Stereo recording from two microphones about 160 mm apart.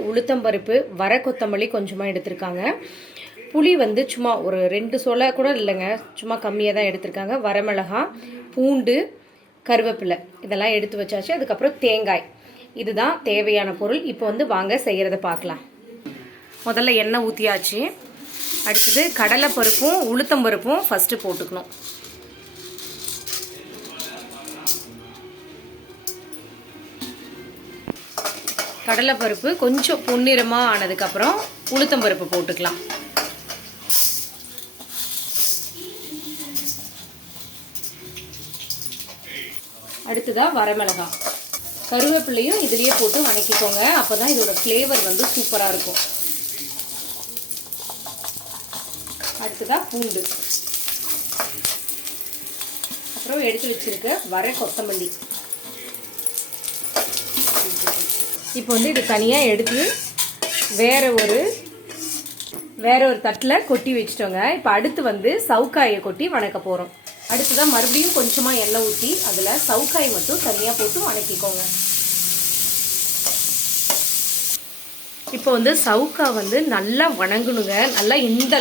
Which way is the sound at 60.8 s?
5° left (ahead or behind).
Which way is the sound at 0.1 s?
5° right (ahead or behind).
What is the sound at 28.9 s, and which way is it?
Speech, 20° left (ahead or behind).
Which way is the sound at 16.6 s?
10° left (ahead or behind).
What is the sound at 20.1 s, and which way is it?
Speech, 15° left (ahead or behind).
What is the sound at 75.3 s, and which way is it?
Speech, 15° left (ahead or behind).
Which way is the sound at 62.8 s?
15° left (ahead or behind).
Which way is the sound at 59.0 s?
10° left (ahead or behind).